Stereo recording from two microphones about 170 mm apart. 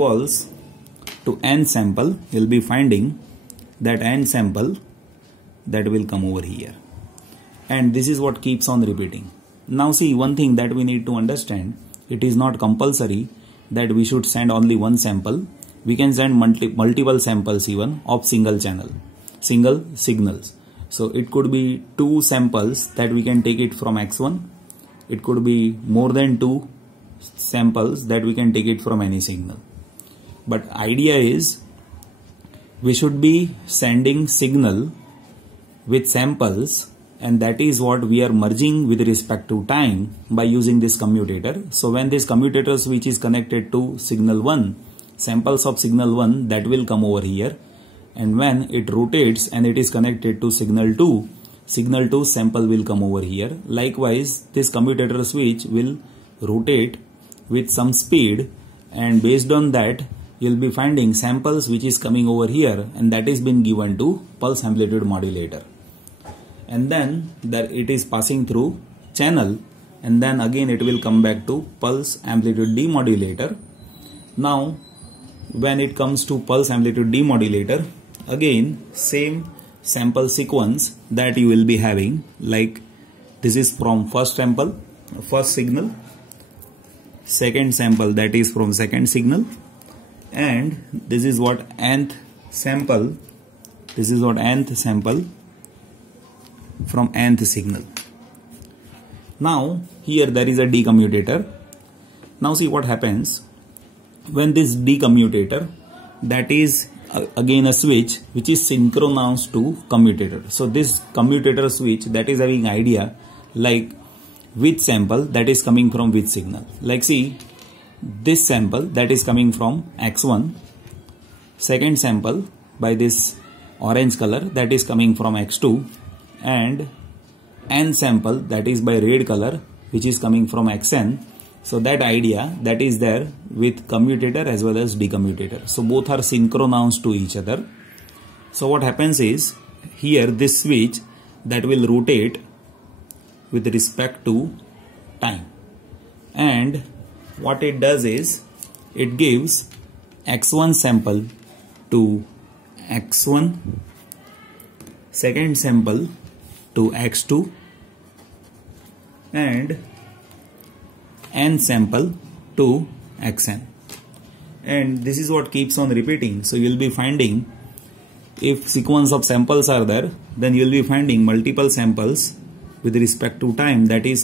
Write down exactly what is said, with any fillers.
equals to n sample, you'll be finding that n sample that will come over here, and this is what keeps on repeating. Now see, one thing that we need to understand, it is not compulsory that we should send only one sample. We can send multi multiple samples even of single channel, single signals. So it could be two samples that we can take it from X one. It could be more than two samples that we can take it from any signal. But idea is we should be sending signal with samples, and that is what we are merging with respect to time by using this commutator. So when this commutator switch is connected to signal one, samples of signal one that will come over here, and when it rotates and it is connected to signal two, signal two sample will come over here. Likewise, this commutator switch will rotate with some speed, and based on that you'll be finding samples which is coming over here, and that is been given to pulse amplitude modulator. And then that it is passing through channel, and then again it will come back to pulse amplitude demodulator. Now when it comes to pulse amplitude demodulator, again same sample sequence that you will be having, like this is from first sample, first signal, second sample that is from second signal, and this is what nth sample, this is what nth sample from nth signal. Now here there is a decommutator. Now see what happens when this decommutator, that is uh, again a switch which is synchronous to commutator. So this commutator switch that is having idea like which sample that is coming from which signal. Like see, this sample that is coming from X one, second sample by this orange color that is coming from X two, and n sample that is by red color which is coming from X N. So that idea that is there with commutator as well as decommutator. So both are synchronous to each other. So what happens is here this switch that will rotate with respect to time, and what it does is it gives X one sample to X one, second sample to X two, and n sample to X N, and this is what keeps on repeating. So you will be finding if sequence of samples are there, then you will be finding multiple samples with respect to time, that is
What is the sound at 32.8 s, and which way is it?
Speech, 35° right (ahead or behind).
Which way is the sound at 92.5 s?
60° right (ahead or behind).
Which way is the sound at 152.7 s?
55° right (ahead or behind).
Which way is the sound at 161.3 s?
45° right (ahead or behind).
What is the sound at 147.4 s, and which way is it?
Speech, 45° right (ahead or behind).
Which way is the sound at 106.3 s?
50° right (ahead or behind).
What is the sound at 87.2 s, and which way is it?
Speech, 45° right (ahead or behind).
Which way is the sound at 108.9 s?
35° right (ahead or behind).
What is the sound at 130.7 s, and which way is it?
Speech, 35° right (ahead or behind).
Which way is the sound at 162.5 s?
60° right (ahead or behind).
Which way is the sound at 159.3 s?
55° right (ahead or behind).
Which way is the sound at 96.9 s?
60° right (ahead or behind).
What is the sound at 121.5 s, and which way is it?
Speech, 35° right (ahead or behind).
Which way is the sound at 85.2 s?
55° right (ahead or behind).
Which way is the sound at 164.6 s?
55° right (ahead or behind).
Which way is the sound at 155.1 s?
55° right (ahead or behind).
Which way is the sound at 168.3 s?
40° right (ahead or behind).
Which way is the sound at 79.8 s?
45° right (ahead or behind).